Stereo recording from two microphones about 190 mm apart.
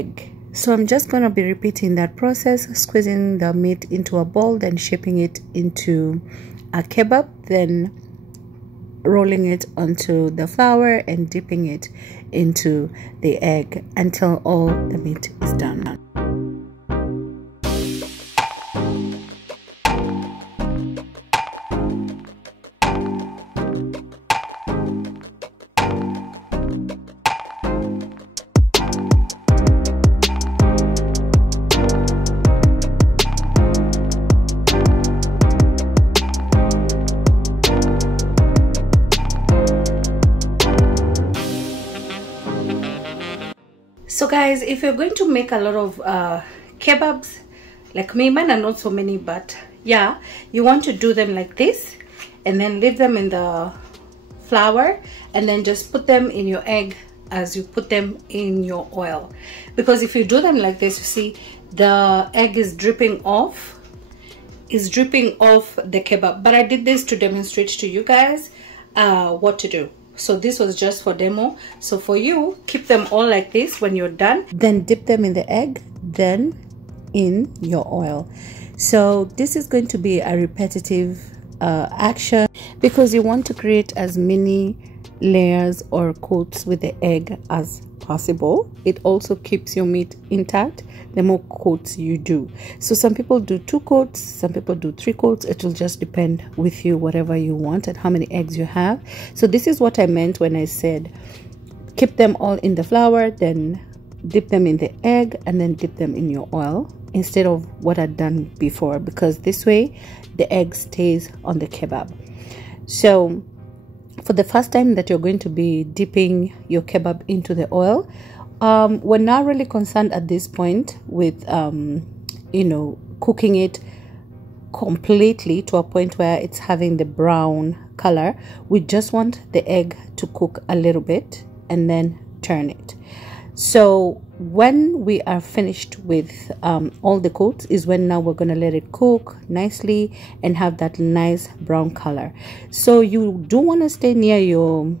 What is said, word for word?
So I'm just going to be repeating that process, squeezing the meat into a bowl, then shaping it into a kebab, then rolling it onto the flour and dipping it into the egg until all the meat is done. So guys, if you're going to make a lot of uh, kebabs, like me, mine are not so many, but yeah, you want to do them like this and then leave them in the flour and then just put them in your egg as you put them in your oil. Because if you do them like this, you see the egg is dripping off, is dripping off the kebab. But I did this to demonstrate to you guys uh, what to do. So this was just for demo. So for you, keep them all like this when you're done. Then dip them in the egg, then in your oil. So this is going to be a repetitive uh, action because you want to create as many layers or coats with the egg as possible. It also keeps your meat intact the more coats you do. So some people do two coats, some people do three coats. It will just depend with you, whatever you want and how many eggs you have. So this is what I meant when I said keep them all in the flour, then dip them in the egg and then dip them in your oil instead of what I'd done before, because this way the egg stays on the kebab. So for the first time that you're going to be dipping your kebab into the oil, um, we're not really concerned at this point with, um, you know, cooking it completely to a point where it's having the brown color. We just want the egg to cook a little bit and then turn it. So when we are finished with um, all the coats is when now we're going to let it cook nicely and have that nice brown color. So you do want to stay near your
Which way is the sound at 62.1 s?
20° right (ahead or behind).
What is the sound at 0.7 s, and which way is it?
A woman's voice, 20° right (ahead or behind).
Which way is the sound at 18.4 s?
Centre (ahead or behind).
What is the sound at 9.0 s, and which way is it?
A woman's voice, 25° right (ahead or behind).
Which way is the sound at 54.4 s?
15° right (ahead or behind).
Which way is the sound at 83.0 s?
10° right (ahead or behind).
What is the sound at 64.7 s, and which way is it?
Speech, 35° right (ahead or behind).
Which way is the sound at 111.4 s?
Centre (ahead or behind).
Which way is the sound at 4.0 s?
20° right (ahead or behind).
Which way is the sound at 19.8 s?
Centre (ahead or behind).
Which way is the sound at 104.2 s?
5° right (ahead or behind).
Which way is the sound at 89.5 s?
Centre (ahead or behind).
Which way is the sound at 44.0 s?
5° right (ahead or behind).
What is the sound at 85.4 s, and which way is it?
Speech, centre (ahead or behind).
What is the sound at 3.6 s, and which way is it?
Speech, 5° right (ahead or behind).